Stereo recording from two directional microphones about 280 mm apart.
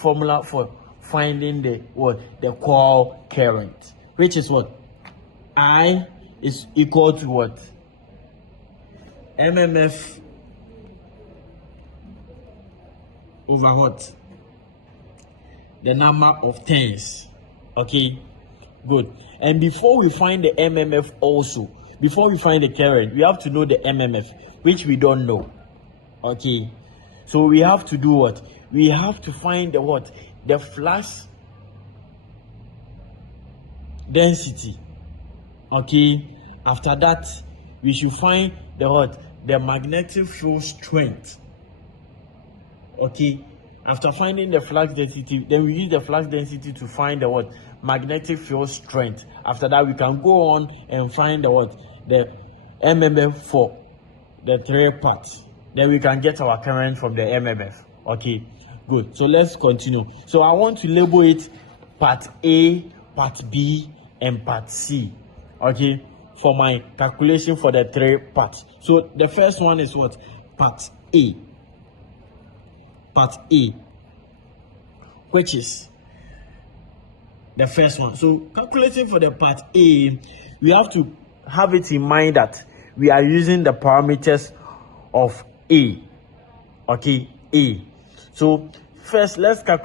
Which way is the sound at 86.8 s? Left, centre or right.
Centre.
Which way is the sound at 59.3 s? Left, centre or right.
Left.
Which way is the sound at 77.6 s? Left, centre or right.
Left.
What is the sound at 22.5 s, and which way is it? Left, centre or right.
A man's voice, centre.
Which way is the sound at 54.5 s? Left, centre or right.
Centre.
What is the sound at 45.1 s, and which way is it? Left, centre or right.
A man's voice, centre.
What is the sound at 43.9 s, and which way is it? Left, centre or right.
A man's voice, left.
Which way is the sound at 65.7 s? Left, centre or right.
Centre.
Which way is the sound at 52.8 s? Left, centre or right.
Centre.